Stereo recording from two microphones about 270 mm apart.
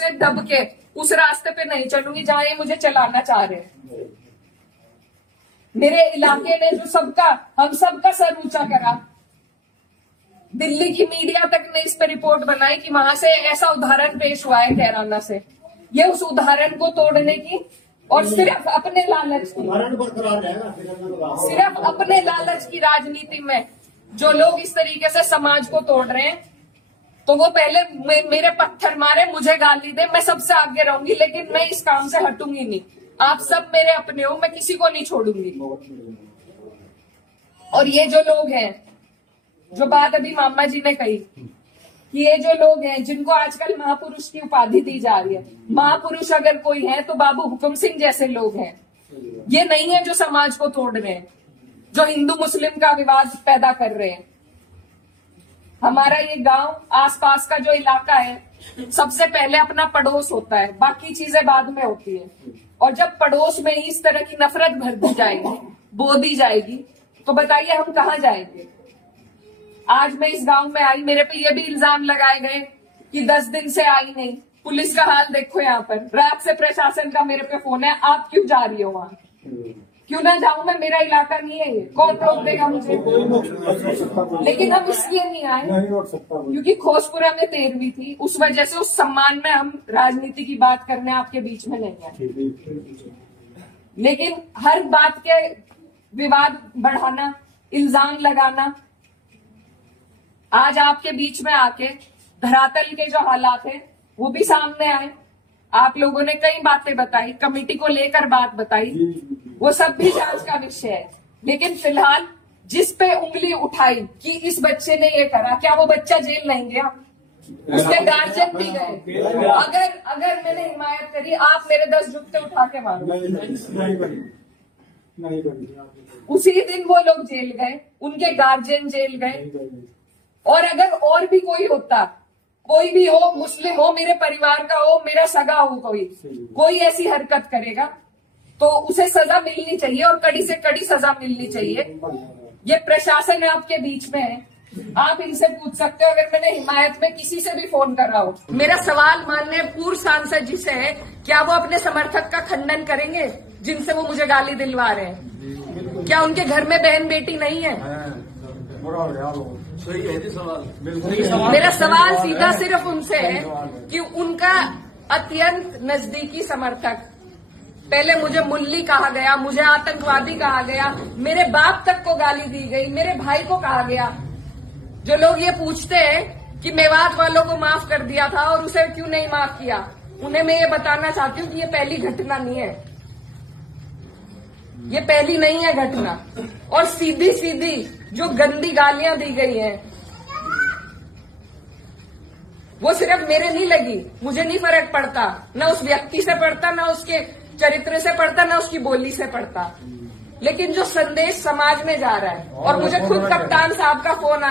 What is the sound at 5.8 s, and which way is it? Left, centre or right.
A woman's voice, centre.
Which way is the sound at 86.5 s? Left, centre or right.
Centre.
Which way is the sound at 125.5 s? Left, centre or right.
Left.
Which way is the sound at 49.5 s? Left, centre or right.
Centre.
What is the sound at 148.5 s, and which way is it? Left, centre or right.
A woman's voice, centre.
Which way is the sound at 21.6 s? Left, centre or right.
Centre.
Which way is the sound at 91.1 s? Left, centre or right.
Centre.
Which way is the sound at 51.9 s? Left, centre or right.
Centre.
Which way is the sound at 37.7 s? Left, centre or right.
Centre.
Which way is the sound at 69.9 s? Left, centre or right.
Centre.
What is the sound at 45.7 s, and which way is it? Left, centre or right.
Speech, centre.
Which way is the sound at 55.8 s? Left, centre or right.
Centre.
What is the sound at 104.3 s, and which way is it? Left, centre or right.
A woman's voice, centre.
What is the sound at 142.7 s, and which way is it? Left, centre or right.
Speech, centre.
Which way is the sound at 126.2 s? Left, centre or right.
Centre.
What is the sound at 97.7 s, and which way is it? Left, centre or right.
A woman's voice, centre.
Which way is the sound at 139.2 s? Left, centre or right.
Centre.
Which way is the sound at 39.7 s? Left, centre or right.
Centre.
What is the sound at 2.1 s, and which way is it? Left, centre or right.
A woman's voice, centre.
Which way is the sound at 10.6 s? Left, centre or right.
Centre.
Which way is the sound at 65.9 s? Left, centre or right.
Centre.